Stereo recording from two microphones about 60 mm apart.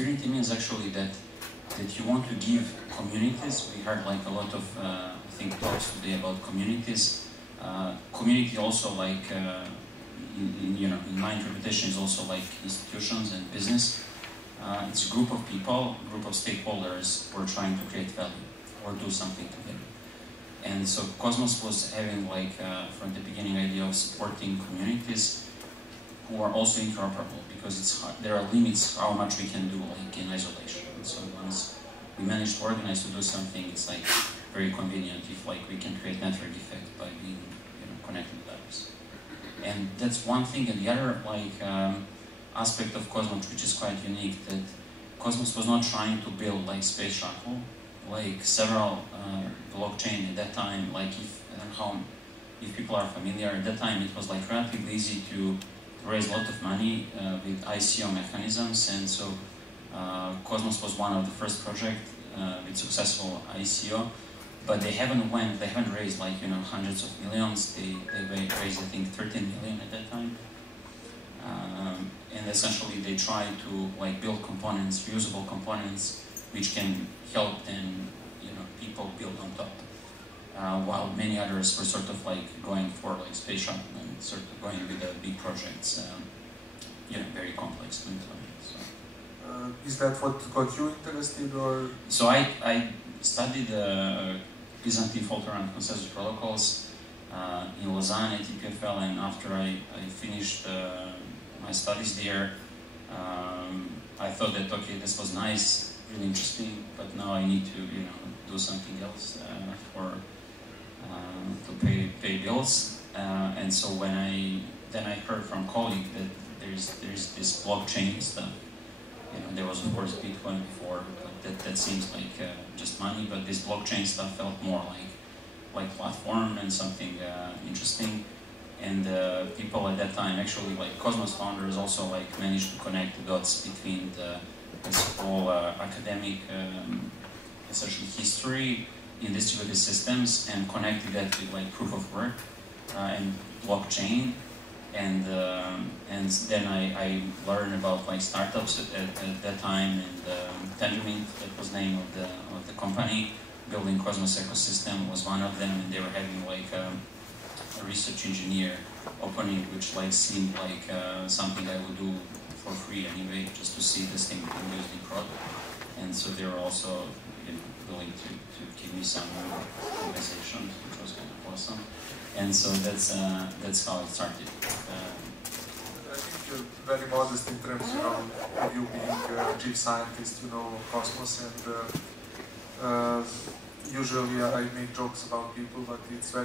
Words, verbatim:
Community means actually that that you want to give communities. We heard like a lot of uh, I think talks today about communities. Uh, community also like uh, in, in, you know in my interpretation is also like institutions and business. Uh, it's a group of people, a group of stakeholders who are trying to create value or do something together. And so Cosmos was having like uh, from the beginning idea of supporting communities who are also interoperable, because it's hard, there are limits how much we can do like in isolation. And so once we manage to organize to do something, it's like very convenient if like we can create network effect by being you know connected with others. And that's one thing. And the other like um, aspect of Cosmos, which is quite unique, that Cosmos was not trying to build like space shuttle, like several uh, blockchain at that time. Like if I don't know how if people are familiar, at that time it was like relatively easy to raise a lot of money uh, with I C O mechanisms, and so uh, Cosmos was one of the first projects uh, with successful I C O. But they haven't went, they haven't raised like you know hundreds of millions. They they raised I think thirteen million at that time, um, and essentially they tried to like build components, reusable components, which can help them you know people build on top. Uh, while many others were sort of like going for like space shuttle and sort of going with the big projects, um, you know, very complex to implement. So. Uh, is that what got you interested, or? So I I studied uh, Byzantine fault around consensus protocols uh, in Lausanne at T P F L, and after I I finished uh, my studies there, um, I thought that okay, this was nice, really interesting, but now I need to you know do something else uh, for. Uh, to pay pay bills, uh, and so when I then I heard from a colleague that there's there's this blockchain stuff. You know, there was of course Bitcoin before, but that that seems like uh, just money. But this blockchain stuff felt more like like platform and something uh, interesting. And uh, people at that time, actually, like Cosmos founders, also like managed to connect the dots between the this whole uh, academic um, essentially history in distributed systems and connected that with like proof of work uh, and blockchain, and um, and then I, I learned about like startups at, at, at that time, and um, Tendermint, that was the name of the of the company building Cosmos ecosystem, was one of them, and they were having like a, a research engineer opening, which like seemed like uh, something I would do for free anyway, just to see this thing being used in product, and so they were also you know, willing to, to give me some compensation, which was kind of awesome. And so that's uh, that's how it started. Uh, I think you're very modest in terms you know, of you being a chief scientist, you know, Cosmos, and uh, uh, usually I make jokes about people, but it's very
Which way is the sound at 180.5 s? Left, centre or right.
Centre.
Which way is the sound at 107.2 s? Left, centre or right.
Centre.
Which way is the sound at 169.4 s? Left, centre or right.
Left.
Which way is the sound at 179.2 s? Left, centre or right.
Left.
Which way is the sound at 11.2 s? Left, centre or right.
Centre.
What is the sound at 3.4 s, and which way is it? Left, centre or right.
A man's voice, centre.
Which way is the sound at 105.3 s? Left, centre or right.
Centre.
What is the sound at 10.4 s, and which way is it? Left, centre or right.
Speech, left.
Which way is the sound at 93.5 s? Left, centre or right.
Centre.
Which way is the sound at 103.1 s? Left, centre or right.
Centre.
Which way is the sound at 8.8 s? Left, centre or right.
Centre.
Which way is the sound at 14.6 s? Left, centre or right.
Centre.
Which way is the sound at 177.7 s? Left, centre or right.
Centre.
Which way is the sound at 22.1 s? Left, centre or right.
Centre.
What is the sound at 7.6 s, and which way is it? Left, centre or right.
A man's voice, centre.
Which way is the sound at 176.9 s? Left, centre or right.
Centre.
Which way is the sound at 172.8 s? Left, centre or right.
Centre.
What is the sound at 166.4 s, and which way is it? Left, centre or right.
A man's voice, centre.